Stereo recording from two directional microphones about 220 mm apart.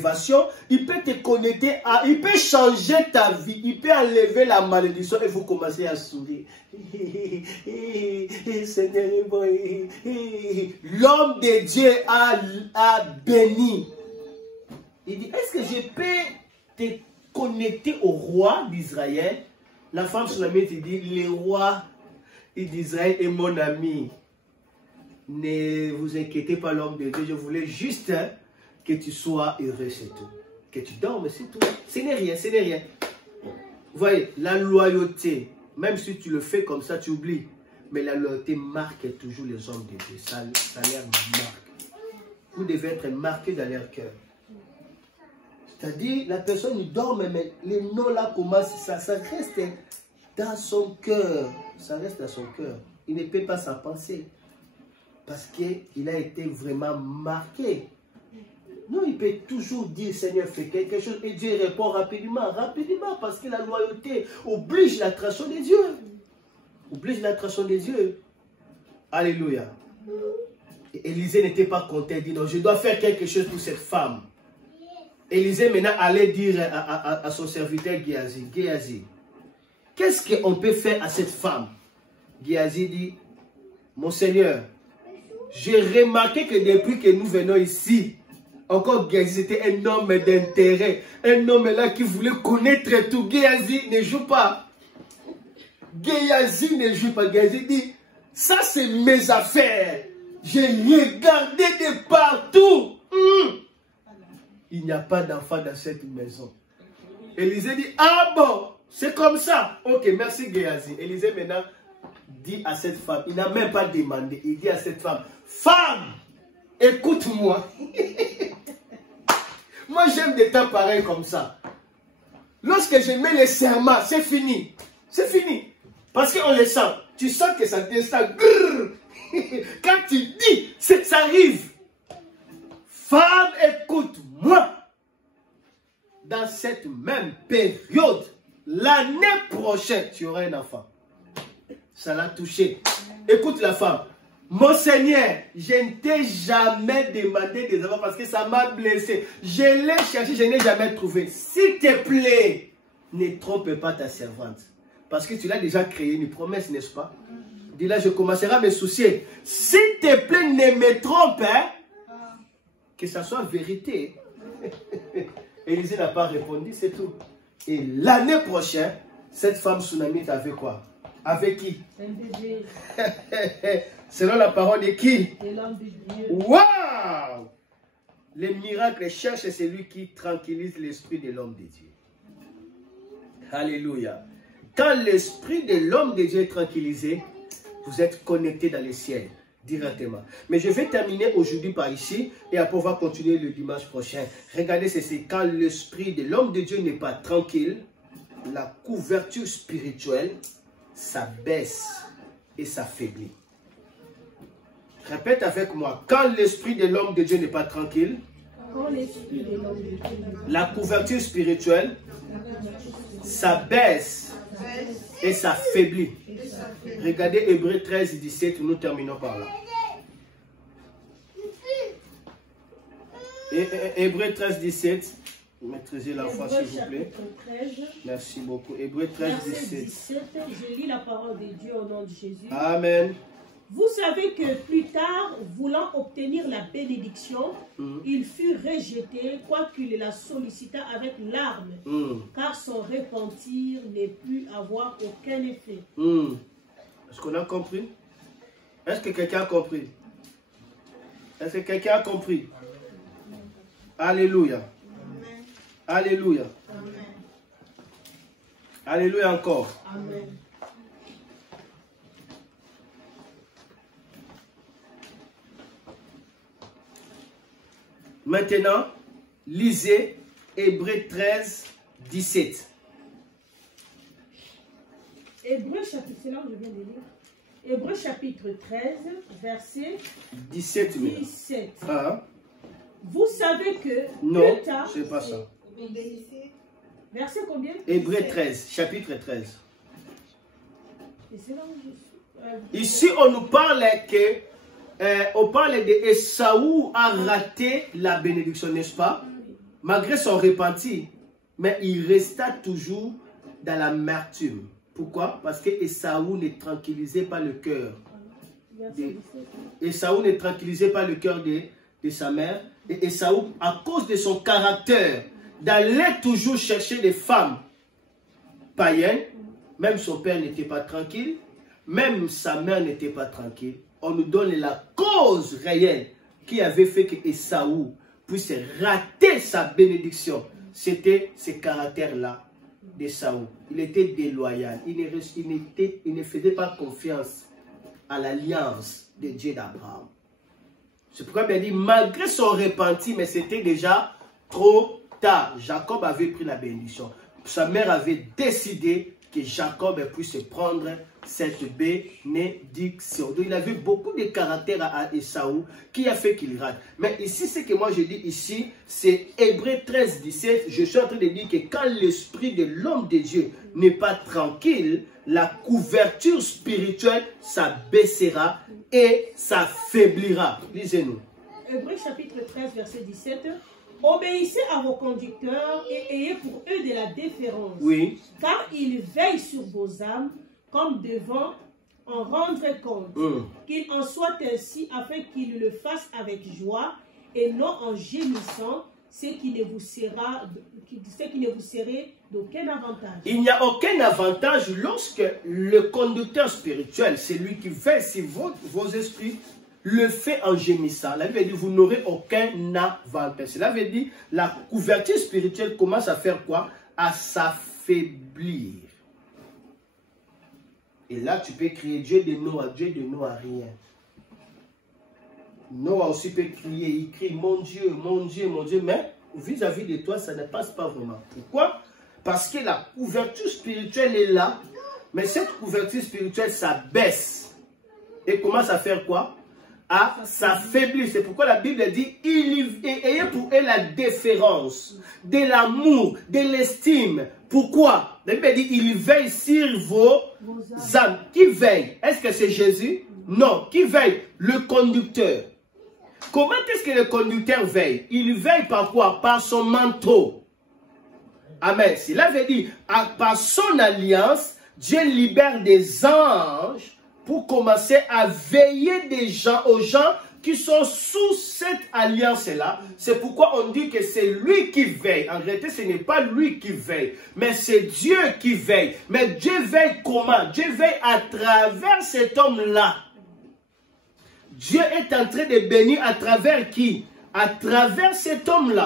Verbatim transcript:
il peut te connecter à, il peut changer ta vie, il peut enlever la malédiction et vous commencez à sourire. L'homme de Dieu a, a béni. Il dit, est-ce que je peux te connecter au roi d'Israël? La femme Shulamite dit, le roi d'Israël est mon ami. Ne vous inquiétez pas, l'homme de Dieu, je voulais juste hein, que tu sois heureux, c'est tout. Que tu dormes, c'est tout. Ce n'est rien, ce n'est rien. Vous voyez, la loyauté, même si tu le fais comme ça, tu oublies. Mais la loyauté marque toujours les hommes de Dieu. Ça, ça leur marque. Vous devez être marqué dans leur cœur. C'est-à-dire, la personne il dort, mais les noms là commencent, ça, ça reste dans son cœur. Ça reste dans son cœur. Il ne peut pas s'en penser. Parce qu'il a été vraiment marqué. Non, il peut toujours dire, Seigneur, fais quelque chose. Et Dieu répond rapidement, rapidement, parce que la loyauté oblige l'attraction des dieux. Oblige l'attraction des dieux. Alléluia. Et Élisée n'était pas content. Il dit, non, je dois faire quelque chose pour cette femme. Élisée maintenant allait dire à, à, à son serviteur Géhazi, Géhazi, qu'est-ce qu'on peut faire à cette femme? Géhazi dit, mon Seigneur, j'ai remarqué que depuis que nous venons ici, encore Géhazi était un homme d'intérêt, un homme là qui voulait connaître tout. Géhazi ne joue pas. Géhazi ne joue pas. Géhazi dit, ça c'est mes affaires. J'ai regardé de partout. Hum. Il n'y a pas d'enfant dans cette maison. Élisée dit, ah bon, c'est comme ça. Ok, merci Géhazi. Élisée maintenant dit à cette femme, il n'a même pas demandé, il dit à cette femme, femme, écoute-moi. Moi j'aime des temps pareils comme ça. Lorsque je mets les serments, c'est fini. C'est fini. Parce qu'on les sent. Tu sens que ça descend. Quand tu dis, ça arrive. Femme, écoute-moi. Dans cette même période, l'année prochaine, tu auras un enfant. Ça l'a touché. Écoute la femme. Mon Seigneur, je ne t'ai jamais demandé des enfants parce que ça m'a blessé. Je l'ai cherché, je n'ai jamais trouvé. S'il te plaît, ne trompe pas ta servante. Parce que tu l'as déjà créé une promesse, n'est-ce pas? Dis là, je commencerai à me soucier. S'il te plaît, ne me trompe, hein? Que ça soit vérité. Élisée n'a pas répondu, c'est tout. Et l'année prochaine, cette femme Shulamite avait quoi? Avec qui? Un bébé. Selon la parole de qui? De l'homme de Dieu. Waouh! Les miracles cherchent celui qui tranquillise l'esprit de l'homme de Dieu. Alléluia. Quand l'esprit de l'homme de Dieu est tranquillisé, vous êtes connecté dans le ciel directement. Mais je vais terminer aujourd'hui par ici et après on va continuer le dimanche prochain. Regardez ceci, quand l'esprit de l'homme de Dieu n'est pas tranquille, la couverture spirituelle, ça baisse et ça faiblit. Répète avec moi, quand l'esprit de l'homme de Dieu n'est pas tranquille, la couverture spirituelle, ça baisse et ça faiblit. Regardez Hébreux treize, dix-sept, nous terminons par là. Hébreux treize, dix-sept, maîtrisez l'enfant s'il vous plaît. Merci beaucoup. Hébreux treize, dix-sept. Je lis la parole de Dieu au nom de Jésus. Amen. Vous savez que plus tard, voulant obtenir la bénédiction, mmh. il fut rejeté, quoiqu'il la sollicita avec larmes, mmh. car son repentir n'est plus avoir aucun effet. Mmh. Est-ce qu'on a compris? Est-ce que quelqu'un a compris? Est-ce que quelqu'un a compris? Alléluia. Amen. Alléluia. Amen. Alléluia encore. Amen. Maintenant, lisez Hébreux treize, dix-sept. Hébreux chapitre, c'est là où je viens de lire. Hébreux chapitre treize, verset dix-sept. dix-sept. Ah. Vous savez que... Non, c'est pas ça. Verset combien? Hébreux treize, chapitre treize. Et c'est là où je suis. Euh, Ici, on nous parle que... Euh, on parle de Esaü a raté la bénédiction, n'est-ce pas? Malgré son repenti, mais il resta toujours dans l'amertume. Pourquoi? Parce que Esaü ne tranquillisait pas le cœur. Esaü ne tranquillisait pas le cœur de, de sa mère. Et Esaü, à cause de son caractère, d'aller toujours chercher des femmes païennes, même son père n'était pas tranquille, même sa mère n'était pas tranquille. On nous donne la cause réelle qui avait fait que Esaü puisse rater sa bénédiction. C'était ce caractère-là d'Esaü. Il était déloyal. Il ne, il, était, il ne faisait pas confiance à l'alliance de Dieu d'Abraham. C'est pourquoi il dit, malgré son repenti, mais c'était déjà trop tard. Jacob avait pris la bénédiction. Sa mère avait décidé que Jacob puisse prendre cette bénédiction. Donc, il avait beaucoup de caractère à Esaü qui a fait qu'il rate. Mais ici, ce que moi je dis ici, c'est Hébreux treize, dix-sept. Je suis en train de dire que quand l'esprit de l'homme de Dieu n'est pas tranquille, la couverture spirituelle s'abaissera et s'affaiblira. Lisez-nous. Hébreux chapitre treize, verset dix-sept. Obéissez à vos conducteurs et ayez pour eux de la déférence. Oui. Car ils veillent sur vos âmes comme devant en rendre compte. Mm. Qu'il en soit ainsi afin qu'ils le fassent avec joie et non en gémissant, ce qui ne vous sera, ce qui ne vous serait d'aucun avantage. Il n'y a aucun avantage lorsque le conducteur spirituel, celui qui veille sur vos, vos esprits, le fait en gémissant. Cela veut dire vous n'aurez aucun avantage. Cela veut dire la couverture spirituelle commence à faire quoi? À s'affaiblir. Et là, tu peux crier Dieu de nous à Dieu de nous à rien. Noah aussi peut crier, il crie mon Dieu, mon Dieu, mon Dieu, mais vis-à-vis de toi, ça ne passe pas vraiment. Pourquoi? Parce que la couverture spirituelle est là, mais cette couverture spirituelle s'abaisse et commence à faire quoi? À s'affaiblir. C'est pourquoi la Bible dit, il ayez pour eux la déférence, de l'amour, de l'estime. Pourquoi? La Bible dit, il veille sur vos âmes. Qui veille? Est-ce que c'est Jésus? Non. Qui veille? Le conducteur. Comment est-ce que le conducteur veille? Il veille par quoi? Par son manteau. Amen. Cela veut dire, par son alliance, Dieu libère des anges pour commencer à veiller des gens, aux gens qui sont sous cette alliance-là. C'est pourquoi on dit que c'est lui qui veille. En réalité, ce n'est pas lui qui veille, mais c'est Dieu qui veille. Mais Dieu veille comment? Dieu veille à travers cet homme-là. Dieu est en train de bénir à travers qui? À travers cet homme-là.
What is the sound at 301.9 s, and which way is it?
A man's voice, 10° right (ahead or behind).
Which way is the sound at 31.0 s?
5° right (ahead or behind).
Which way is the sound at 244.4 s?
35° right (ahead or behind).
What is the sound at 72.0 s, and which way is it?
Speech, centre (ahead or behind).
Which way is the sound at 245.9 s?
Centre (ahead or behind).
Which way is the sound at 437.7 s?
10° right (ahead or behind).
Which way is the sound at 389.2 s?
35° right (ahead or behind).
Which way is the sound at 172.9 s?
Centre (ahead or behind).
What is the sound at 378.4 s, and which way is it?
A woman's voice, 35° right (ahead or behind).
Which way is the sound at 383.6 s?
35° right (ahead or behind).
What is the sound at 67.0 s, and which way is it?
A man's voice, centre (ahead or behind).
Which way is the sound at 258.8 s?
Centre (ahead or behind).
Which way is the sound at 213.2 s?
Centre (ahead or behind).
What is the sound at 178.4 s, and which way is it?
Speech, centre (ahead or behind).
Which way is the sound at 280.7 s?
5° left (ahead or behind).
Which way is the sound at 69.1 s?
Centre (ahead or behind).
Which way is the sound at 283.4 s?
40° right (ahead or behind).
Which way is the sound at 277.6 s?
35° right (ahead or behind).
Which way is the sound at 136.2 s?
5° right (ahead or behind).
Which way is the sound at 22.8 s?
Centre (ahead or behind).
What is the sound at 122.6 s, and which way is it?
A man's voice, 15° left (ahead or behind).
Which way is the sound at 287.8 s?
Centre (ahead or behind).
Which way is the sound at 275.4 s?
40° right (ahead or behind).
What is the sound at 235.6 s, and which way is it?
A woman's voice, 35° right (ahead or behind).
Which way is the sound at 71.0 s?
Centre (ahead or behind).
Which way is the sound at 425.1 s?
5° left (ahead or behind).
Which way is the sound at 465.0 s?
5° right (ahead or behind).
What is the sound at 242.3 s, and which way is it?
Speech, 35° right (ahead or behind).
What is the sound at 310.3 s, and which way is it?
A man's voice, 5° right (ahead or behind).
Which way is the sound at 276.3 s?
40° right (ahead or behind).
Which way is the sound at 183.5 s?
Centre (ahead or behind).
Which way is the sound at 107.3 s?
5° right (ahead or behind).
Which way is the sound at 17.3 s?
Centre (ahead or behind).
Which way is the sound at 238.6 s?
35° right (ahead or behind).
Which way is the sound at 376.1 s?
35° right (ahead or behind).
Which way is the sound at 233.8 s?
35° right (ahead or behind).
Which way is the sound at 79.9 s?
5° right (ahead or behind).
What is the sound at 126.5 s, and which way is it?
A man's voice, centre (ahead or behind).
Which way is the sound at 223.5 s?
Centre (ahead or behind).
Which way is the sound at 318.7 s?
Centre (ahead or behind).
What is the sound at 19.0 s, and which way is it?
Speech, 5° right (ahead or behind).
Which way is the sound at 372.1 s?
35° right (ahead or behind).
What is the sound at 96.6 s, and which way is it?
Speech, 10° left (ahead or behind).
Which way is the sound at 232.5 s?
Centre (ahead or behind).